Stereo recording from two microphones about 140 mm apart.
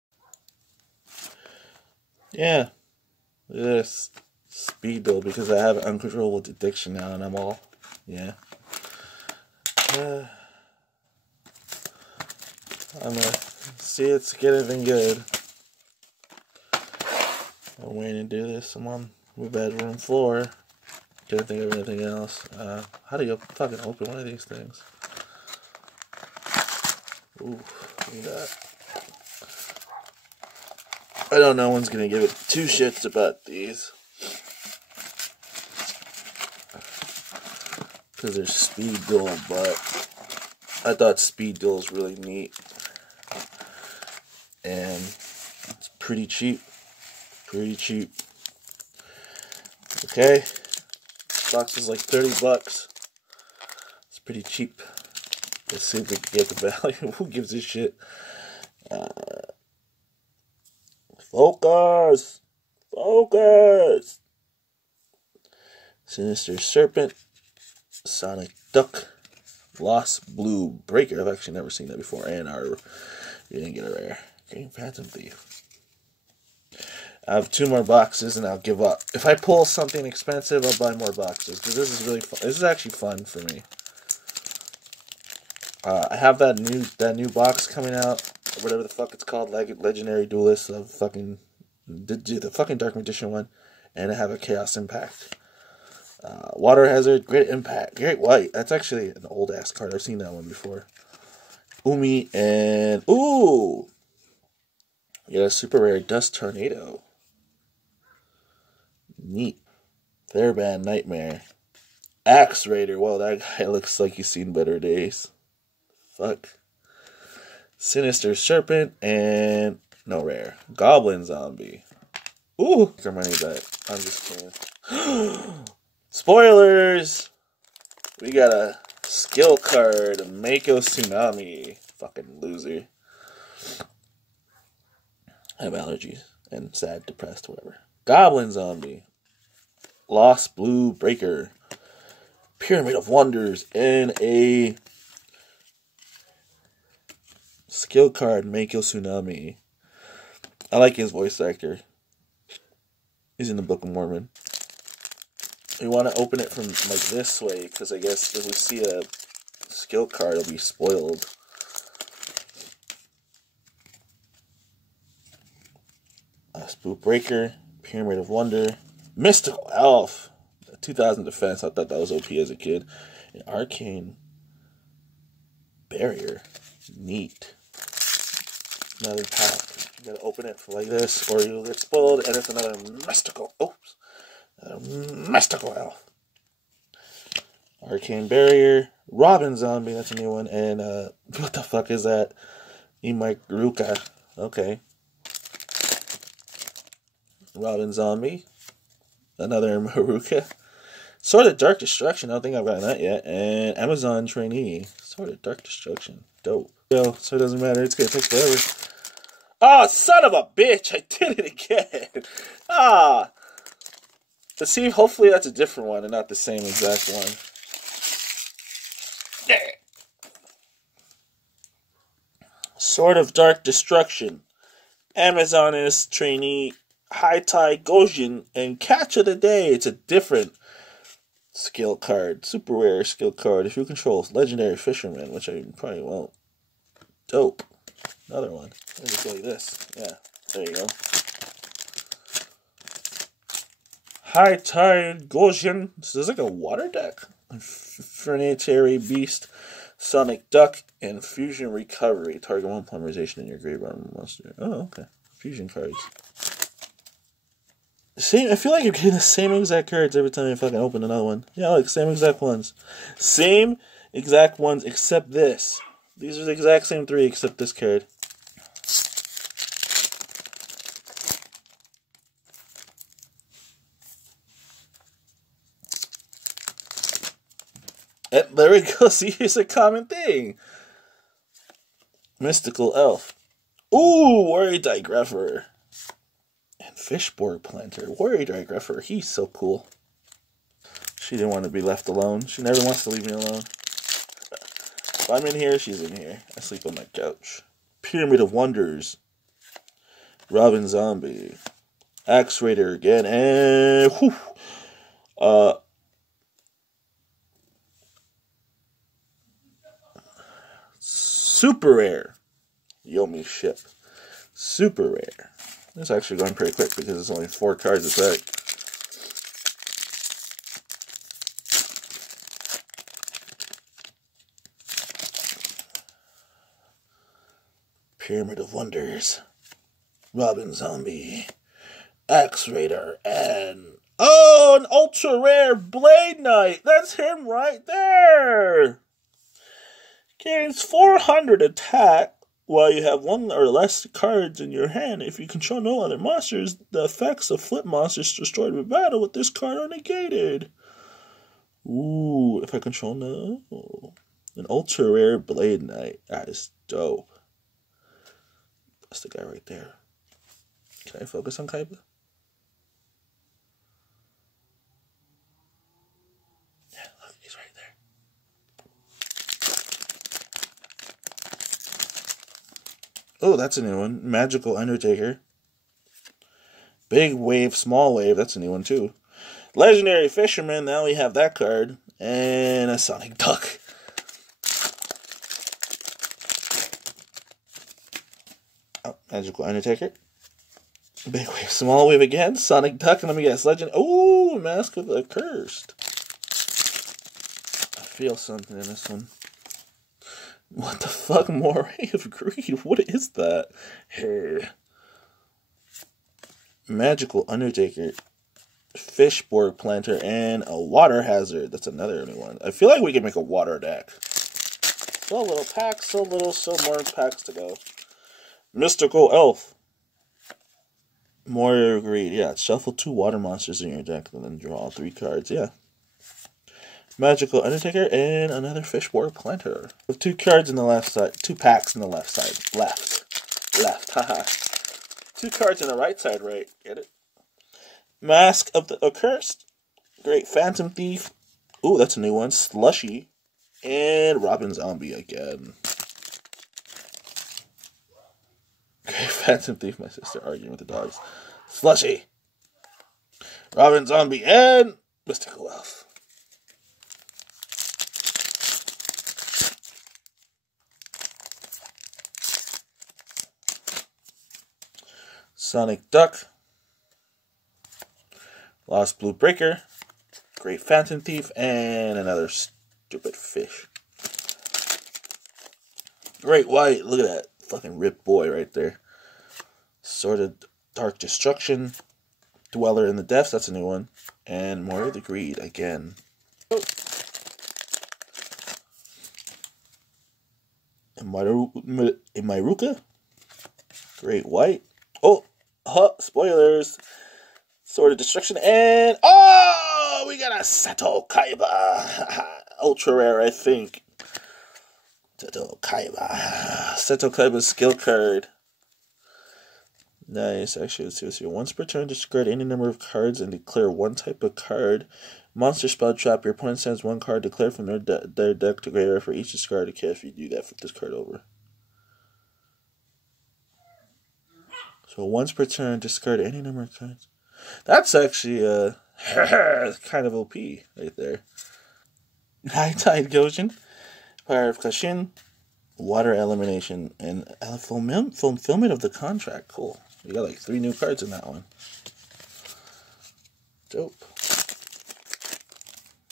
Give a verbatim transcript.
Yeah, this speed build because I have uncontrollable addiction now, and I'm all yeah. Uh, I'm gonna see it to get anything good. I'm waiting to do this. I'm on my bedroom floor. Didn't think of anything else. Uh, how do you fucking open one of these things? Ooh, look at that. I know no one's gonna give it two shits about these. Because they're speed duel, but I thought speed duel is really neat. And it's pretty cheap. Pretty cheap. Okay. This box is like thirty bucks. It's pretty cheap. Let's see if we can get the value. Who gives a shit? Uh, focus! Focus! Sinister Serpent. Sonic Duck. Lost Blue Breaker. I've actually never seen that before. And our, we didn't get a rare. Green Phantom Thief. I have two more boxes and I'll give up. If I pull something expensive, I'll buy more boxes. Because this is really fun. This is actually fun for me. Uh, I have that new that new box coming out. Or whatever the fuck it's called. Leg Legendary Duelist of fucking... The, the fucking Dark Magician one. And I have a Chaos Impact. Uh, Water Hazard, Great Impact, Great White. That's actually an old ass card. I've seen that one before. Umi and ooh, yeah, super rare Dust Tornado. Neat. Thairband Nightmare. Axe Raider. Whoa, that guy looks like he's seen better days. Fuck. Sinister Serpent and no rare. Goblin Zombie. Ooh, your money back. I'm just kidding. Spoilers! We got a skill card, Mako Tsunami. Fucking loser. I have allergies. And sad, depressed, whatever. Goblin Zombie. Lost Blue Breaker. Pyramid of Wonders. And a skill card, Mako Tsunami. I like his voice actor. He's in the Book of Mormon. We want to open it from like this way, because I guess if we see a skill card, it'll be spoiled. A Spook Breaker, Pyramid of Wonder, Mystical Elf, two thousand defense. I thought that was O P as a kid. An Arcane Barrier, neat. Another pack. You gotta open it like this, or you'll get spoiled, and it's another mystical. Oops. Uh, mystical Elf. Arcane Barrier. Robin Zombie, that's a new one. And, uh, what the fuck is that? Imagruka. Okay. Robin Zombie. Another Maruka. Sword of Dark Destruction. I don't think I've gotten that yet. And Amazon Trainee. Sword of Dark Destruction. Dope. Yo, so it doesn't matter. It's gonna take forever. Oh, son of a bitch! I did it again! Ah! Let's see, hopefully that's a different one and not the same exact one. Yeah. Sword of Dark Destruction. Amazoness Trainee, High-Tai Gojin, and Catch of the Day. It's a different skill card. Super rare skill card. If you control Legendary Fisherman, which I probably won't. Dope. Another one. Let me just go like this. Yeah, there you go. High-Tai Gojin. So this is like a water deck. Fernatary Beast, Sonic Duck, and Fusion Recovery. Target one polymerization in your graveyard monster. Oh, okay. Fusion cards. Same. I feel like you're getting the same exact cards every time you fucking open another one. Yeah, like same exact ones. Same exact ones except this. These are the exact same three except this card. And there we go. See, here's a common thing. Mystical Elf. Ooh, Worry Digrapher. And Fishborg Planter. Warrior Digrapher. He's so cool. She didn't want to be left alone. She never wants to leave me alone. If I'm in here, she's in here. I sleep on my couch. Pyramid of Wonders. Robin Zombie. Axe Raider again. And... Whew, uh... Super rare. Yomi Ship. Super rare. This is actually going pretty quick because it's only four cards a pack. Pyramid of Wonders. Robin Zombie. Axe Raider. And... Oh, an ultra rare Blade Knight. That's him right there. Gains four hundred attack while you have one or less cards in your hand. If you control no other monsters, the effects of flip monsters destroyed in battle with this card are negated. Ooh, if I control no. An ultra rare Blade Knight. That is dope. That's the guy right there. Can I focus on Kaiba? Yeah, look, he's right there. Oh, that's a new one. Magical Undertaker. Big Wave, Small Wave. That's a new one, too. Legendary Fisherman. Now we have that card. And a Sonic Duck. Oh, Magical Undertaker. Big Wave, Small Wave again. Sonic Duck. And let me guess. Legend. Oh, Mask of the Cursed. I feel something in this one. What the fuck? Moray of Greed? What is that? Hey. Magical Undertaker. Fishborg Planter. And a Water Hazard. That's another new one. I feel like we can make a water deck. So little packs, so little, so more packs to go. Mystical Elf. Moray of Greed. Yeah, shuffle two water monsters in your deck and then draw three cards. Yeah. Magical Undertaker, and another Fishborg Planter. With two cards in the left side, two packs in the left side. Left. Left, haha. Two cards in the right side, right. Get it? Mask of the Accursed. Great Phantom Thief. Ooh, that's a new one. Slushy. And Robin Zombie again. Great Phantom Thief, my sister arguing with the dogs. Slushy. Robin Zombie, and Mystical Elf. Sonic Duck, Lost Blue Breaker, Great Phantom Thief, and another stupid fish. Great White, look at that fucking ripped boy right there. Sword of Dark Destruction, Dweller in the Depths, that's a new one, and Moray of the Greed again. Oh. Imairuka, Great White. Oh! Huh, spoilers. Sword of Destruction, and oh, we got a Seto Kaiba. Ultra rare, I think. Seto Kaiba. Seto Kaiba's skill card. Nice. Actually, let's see what's here. Once per turn, discard any number of cards and declare one type of card. Monster Spell Trap. Your opponent sends one card declared from their, de their deck to graveyard for each discard. Okay, if you do that, flip this card over. So once per turn, discard any number of cards. That's actually uh, kind of O P right there. High Tide Gojin, Fire of Kashin, Water Elimination, and Fulfillment of the Contract. Cool. We got like three new cards in that one. Dope.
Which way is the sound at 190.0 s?
5° right (ahead or behind).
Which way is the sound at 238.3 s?
5° right (ahead or behind).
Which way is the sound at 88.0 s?
5° left (ahead or behind).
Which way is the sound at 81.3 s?
15° left (ahead or behind).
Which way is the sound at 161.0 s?
15° left (ahead or behind).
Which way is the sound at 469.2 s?
5° right (ahead or behind).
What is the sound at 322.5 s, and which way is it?
Tearing, 10° left (ahead or behind).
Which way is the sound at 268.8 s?
30° left (ahead or behind).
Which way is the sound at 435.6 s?
10° right (ahead or behind).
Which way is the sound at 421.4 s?
5° right (ahead or behind).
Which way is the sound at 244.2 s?
10° right (ahead or behind).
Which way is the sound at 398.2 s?
10° right (ahead or behind).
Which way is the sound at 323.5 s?
10° left (ahead or behind).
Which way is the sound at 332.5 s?
5° right (ahead or behind).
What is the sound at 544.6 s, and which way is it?
Crumpling, 15° left (ahead or behind).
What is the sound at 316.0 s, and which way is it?
Speech, 5° right (ahead or behind).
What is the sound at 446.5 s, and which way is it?
Crumpling, 5° left (ahead or behind).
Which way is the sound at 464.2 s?
75° right (ahead or behind).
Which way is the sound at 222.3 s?
5° right (ahead or behind).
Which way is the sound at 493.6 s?
10° right (ahead or behind).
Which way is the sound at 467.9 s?
Centre (ahead or behind).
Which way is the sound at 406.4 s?
5° right (ahead or behind).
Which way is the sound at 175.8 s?
10° right (ahead or behind).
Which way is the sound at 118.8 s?
10° right (ahead or behind).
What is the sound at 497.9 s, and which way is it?
Speech, 5° right (ahead or behind).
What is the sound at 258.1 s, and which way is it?
Speech, 5° right (ahead or behind).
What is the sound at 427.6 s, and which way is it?
Speech, 5° right (ahead or behind).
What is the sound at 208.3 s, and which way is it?
Speech, centre (ahead or behind).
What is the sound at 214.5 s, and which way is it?
Speech, 5° right (ahead or behind).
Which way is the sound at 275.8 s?
20° left (ahead or behind).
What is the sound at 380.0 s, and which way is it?
Speech, 5° right (ahead or behind).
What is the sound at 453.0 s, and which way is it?
Speech, 5° right (ahead or behind).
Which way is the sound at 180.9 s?
10° right (ahead or behind).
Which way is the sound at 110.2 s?
10° right (ahead or behind).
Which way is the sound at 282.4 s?
5° right (ahead or behind).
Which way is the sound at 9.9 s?
10° right (ahead or behind).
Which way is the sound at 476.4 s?
5° right (ahead or behind).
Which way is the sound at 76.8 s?
5° right (ahead or behind).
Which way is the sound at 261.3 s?
5° right (ahead or behind).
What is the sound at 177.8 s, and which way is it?
Crumpling, 10° left (ahead or behind).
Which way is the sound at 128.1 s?
10° right (ahead or behind).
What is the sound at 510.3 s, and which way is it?
Speech, 5° right (ahead or behind).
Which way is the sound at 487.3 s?
10° left (ahead or behind).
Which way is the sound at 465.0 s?
5° right (ahead or behind).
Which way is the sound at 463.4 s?
15° left (ahead or behind).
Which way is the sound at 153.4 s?
10° right (ahead or behind).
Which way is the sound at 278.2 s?
Centre (ahead or behind).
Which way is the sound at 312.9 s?
5° right (ahead or behind).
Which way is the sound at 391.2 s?
5° right (ahead or behind).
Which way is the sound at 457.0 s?
15° left (ahead or behind).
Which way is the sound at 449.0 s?
5° right (ahead or behind).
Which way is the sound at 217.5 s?
60° right (ahead or behind).